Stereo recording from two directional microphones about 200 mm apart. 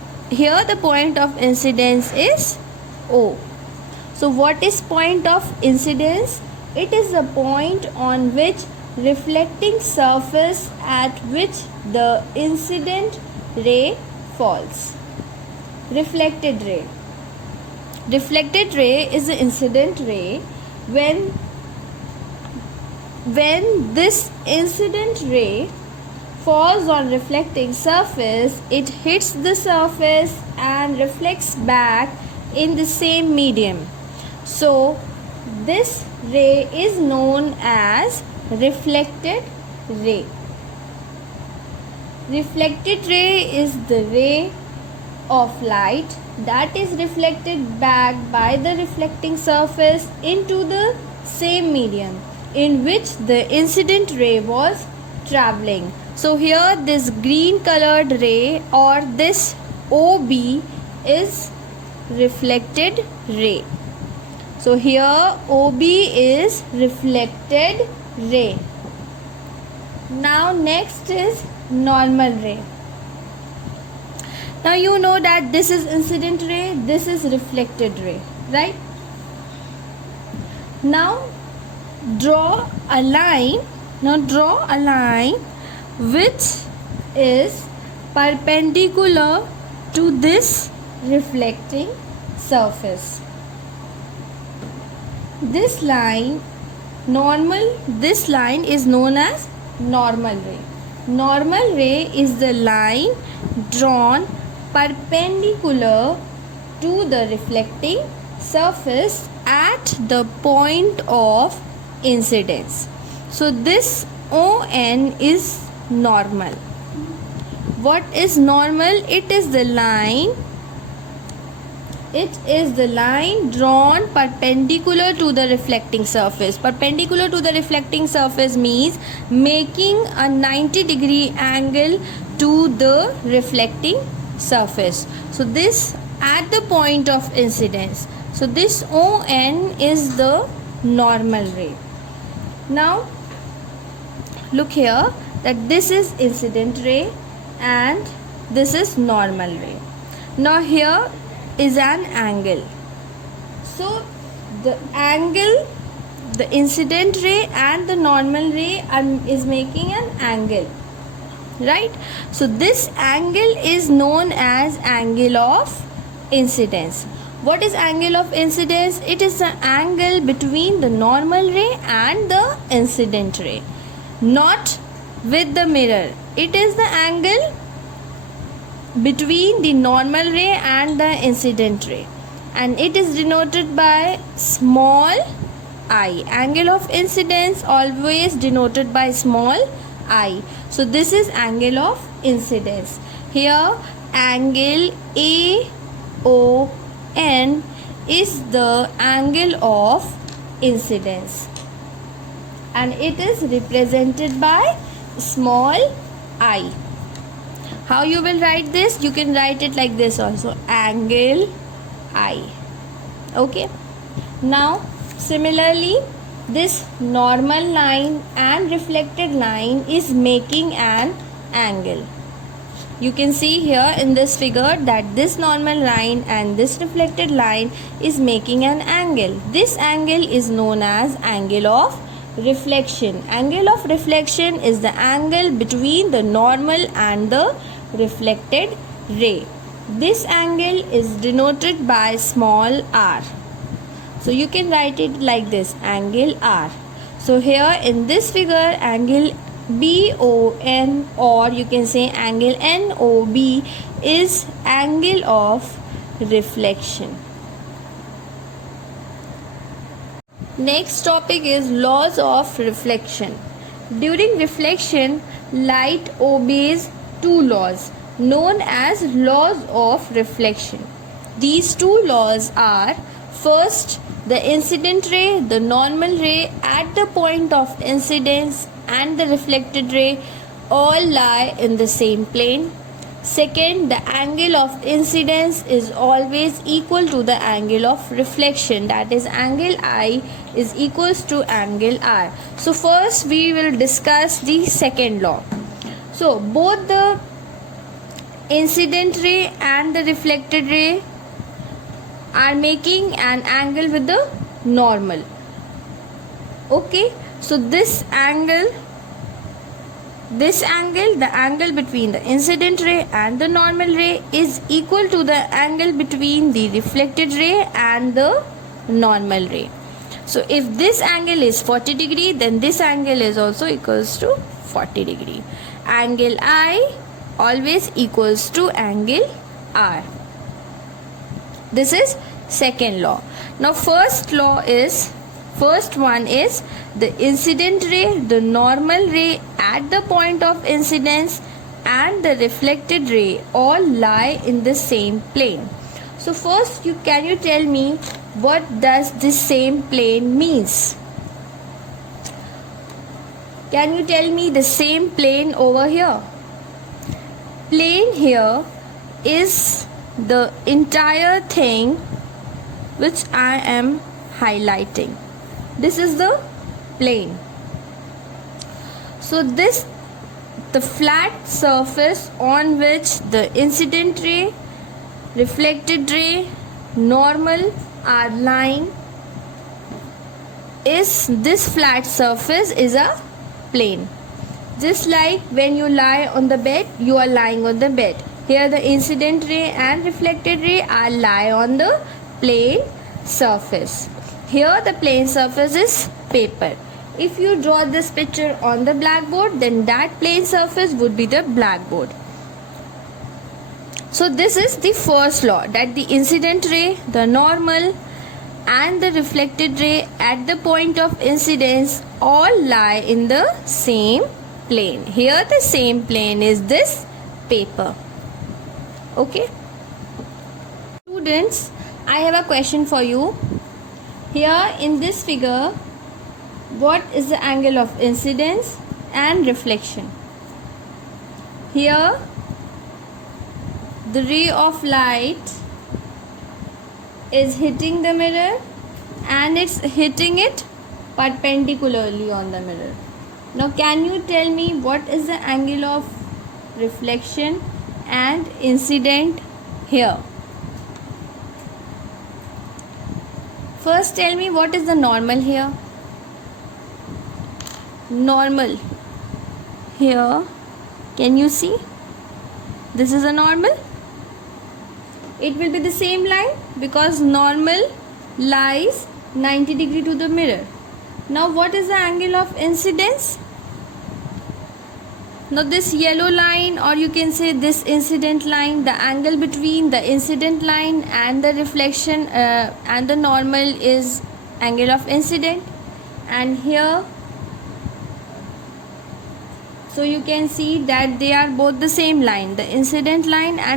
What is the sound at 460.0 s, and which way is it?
A woman's voice, 55° right (ahead or behind).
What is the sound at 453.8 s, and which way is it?
A woman's voice, 40° right (ahead or behind).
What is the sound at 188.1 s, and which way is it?
A woman's voice, 40° right (ahead or behind).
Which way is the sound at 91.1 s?
40° right (ahead or behind).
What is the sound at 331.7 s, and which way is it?
A woman's voice, 45° right (ahead or behind).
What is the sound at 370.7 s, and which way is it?
A woman's voice, 55° right (ahead or behind).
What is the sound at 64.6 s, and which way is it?
A woman's voice, 40° right (ahead or behind).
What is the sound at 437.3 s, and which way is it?
A woman's voice, 40° right (ahead or behind).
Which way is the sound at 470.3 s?
45° right (ahead or behind).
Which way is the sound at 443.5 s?
40° right (ahead or behind).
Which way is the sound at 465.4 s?
40° right (ahead or behind).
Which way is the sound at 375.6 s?
60° right (ahead or behind).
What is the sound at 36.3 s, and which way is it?
A woman's voice, 40° right (ahead or behind).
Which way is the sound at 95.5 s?
40° right (ahead or behind).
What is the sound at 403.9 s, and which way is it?
Speech, 45° right (ahead or behind).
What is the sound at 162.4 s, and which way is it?
A woman's voice, 45° right (ahead or behind).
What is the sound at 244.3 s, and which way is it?
Speech, 35° right (ahead or behind).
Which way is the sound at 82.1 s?
40° right (ahead or behind).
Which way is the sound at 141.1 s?
40° right (ahead or behind).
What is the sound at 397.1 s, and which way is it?
A woman's voice, 45° right (ahead or behind).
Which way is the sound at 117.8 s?
40° right (ahead or behind).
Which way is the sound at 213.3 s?
40° right (ahead or behind).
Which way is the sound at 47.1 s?
40° right (ahead or behind).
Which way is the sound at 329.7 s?
50° right (ahead or behind).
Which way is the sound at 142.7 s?
40° right (ahead or behind).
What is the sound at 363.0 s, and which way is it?
A woman's voice, 55° right (ahead or behind).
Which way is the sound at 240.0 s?
35° right (ahead or behind).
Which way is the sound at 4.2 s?
40° right (ahead or behind).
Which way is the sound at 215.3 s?
35° right (ahead or behind).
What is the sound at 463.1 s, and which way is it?
A woman's voice, 50° right (ahead or behind).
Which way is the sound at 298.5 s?
45° right (ahead or behind).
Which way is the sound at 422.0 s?
40° right (ahead or behind).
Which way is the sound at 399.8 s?
50° right (ahead or behind).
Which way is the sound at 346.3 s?
45° right (ahead or behind).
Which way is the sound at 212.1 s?
40° right (ahead or behind).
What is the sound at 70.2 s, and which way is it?
A woman's voice, 40° right (ahead or behind).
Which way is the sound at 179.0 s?
45° right (ahead or behind).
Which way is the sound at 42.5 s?
40° right (ahead or behind).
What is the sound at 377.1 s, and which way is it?
A woman's voice, 50° right (ahead or behind).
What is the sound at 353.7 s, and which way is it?
A woman's voice, 45° right (ahead or behind).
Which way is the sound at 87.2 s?
40° right (ahead or behind).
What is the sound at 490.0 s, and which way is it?
A woman's voice, 45° right (ahead or behind).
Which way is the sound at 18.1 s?
40° right (ahead or behind).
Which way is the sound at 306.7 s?
50° right (ahead or behind).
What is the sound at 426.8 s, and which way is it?
A woman's voice, 40° right (ahead or behind).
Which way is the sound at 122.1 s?
40° right (ahead or behind).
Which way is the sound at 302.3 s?
50° right (ahead or behind).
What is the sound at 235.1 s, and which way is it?
Speech, 40° right (ahead or behind).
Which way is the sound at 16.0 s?
40° right (ahead or behind).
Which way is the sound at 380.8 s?
55° right (ahead or behind).